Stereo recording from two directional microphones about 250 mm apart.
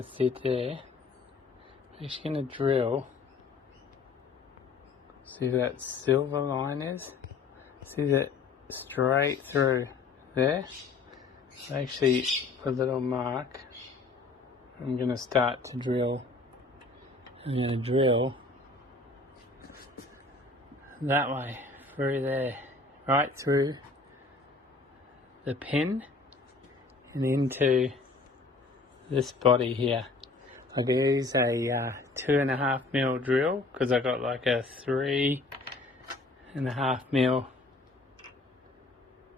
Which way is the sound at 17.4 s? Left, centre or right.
Right.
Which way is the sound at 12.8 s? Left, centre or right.
Centre.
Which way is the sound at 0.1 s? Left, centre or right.
Right.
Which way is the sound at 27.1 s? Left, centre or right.
Centre.